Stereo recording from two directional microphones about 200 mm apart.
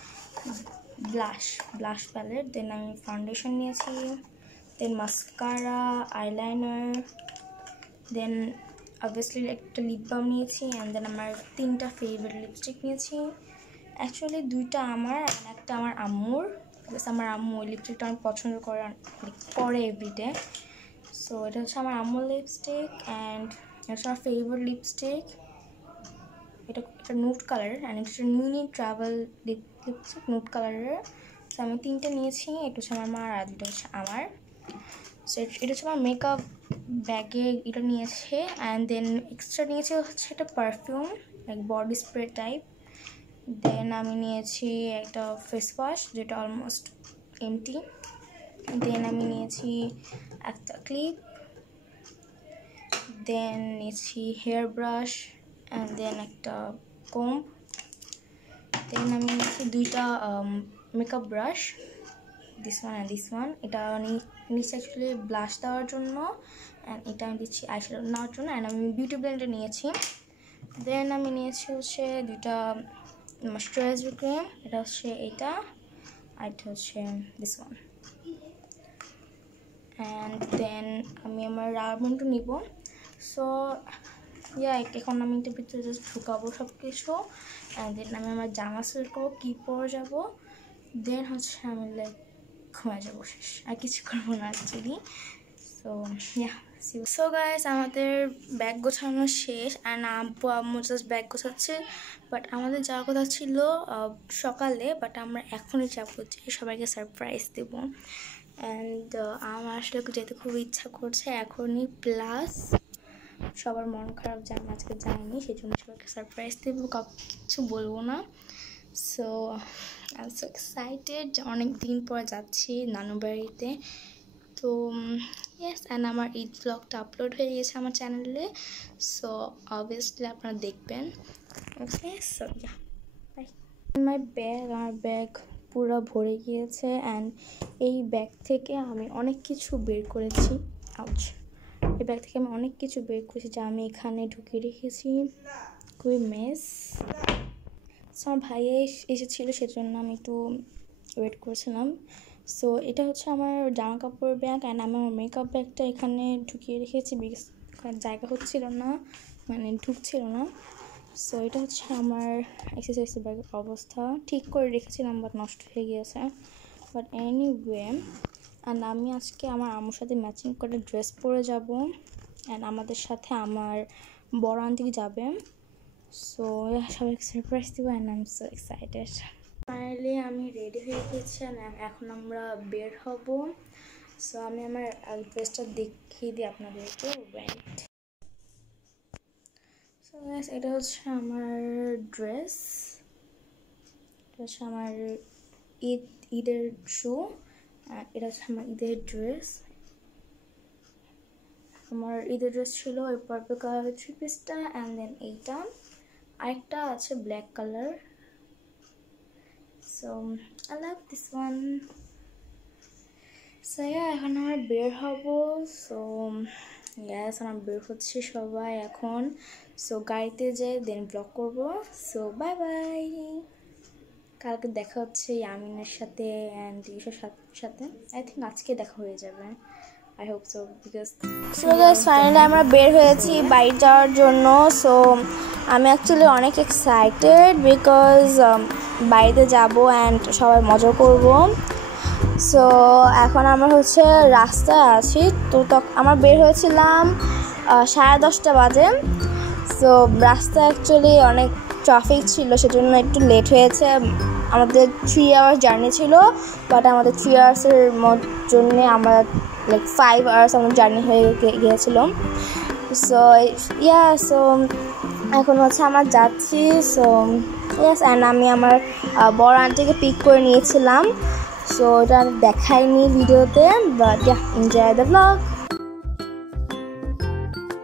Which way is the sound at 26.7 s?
10° left (ahead or behind).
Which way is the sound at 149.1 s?
40° right (ahead or behind).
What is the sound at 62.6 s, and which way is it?
Speech, 10° left (ahead or behind).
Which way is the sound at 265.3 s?
15° right (ahead or behind).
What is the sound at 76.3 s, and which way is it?
Speech, 5° left (ahead or behind).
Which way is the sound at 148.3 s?
15° right (ahead or behind).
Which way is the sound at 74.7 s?
5° left (ahead or behind).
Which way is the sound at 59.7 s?
Centre (ahead or behind).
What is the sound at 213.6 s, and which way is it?
A woman's voice, centre (ahead or behind).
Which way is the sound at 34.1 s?
5° left (ahead or behind).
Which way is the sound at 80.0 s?
5° right (ahead or behind).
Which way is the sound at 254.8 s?
15° right (ahead or behind).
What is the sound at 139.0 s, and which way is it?
Speech, 10° right (ahead or behind).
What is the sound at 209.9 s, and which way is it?
Speech, 5° right (ahead or behind).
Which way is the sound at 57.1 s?
10° left (ahead or behind).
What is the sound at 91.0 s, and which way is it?
Speech, 10° left (ahead or behind).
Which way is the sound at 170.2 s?
25° right (ahead or behind).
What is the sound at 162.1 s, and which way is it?
Speech, 35° right (ahead or behind).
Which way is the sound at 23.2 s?
5° left (ahead or behind).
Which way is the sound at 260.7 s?
20° right (ahead or behind).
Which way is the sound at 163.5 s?
15° right (ahead or behind).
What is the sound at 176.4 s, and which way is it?
A woman's voice, 20° right (ahead or behind).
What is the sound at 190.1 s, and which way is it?
Child singing, centre (ahead or behind).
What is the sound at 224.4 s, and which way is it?
A woman's voice, centre (ahead or behind).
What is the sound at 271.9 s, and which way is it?
Music, 15° right (ahead or behind).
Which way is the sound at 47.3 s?
5° left (ahead or behind).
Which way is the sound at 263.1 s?
20° right (ahead or behind).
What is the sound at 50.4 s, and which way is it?
Speech, 5° left (ahead or behind).